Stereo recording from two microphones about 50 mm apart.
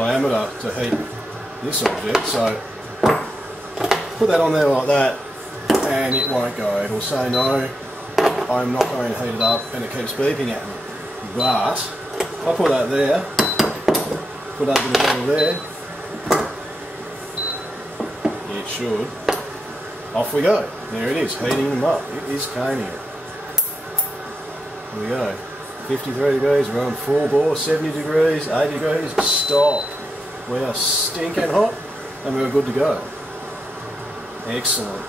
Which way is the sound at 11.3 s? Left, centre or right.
Centre.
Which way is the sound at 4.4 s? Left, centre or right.
Centre.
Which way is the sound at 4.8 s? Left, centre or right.
Left.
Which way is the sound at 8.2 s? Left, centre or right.
Centre.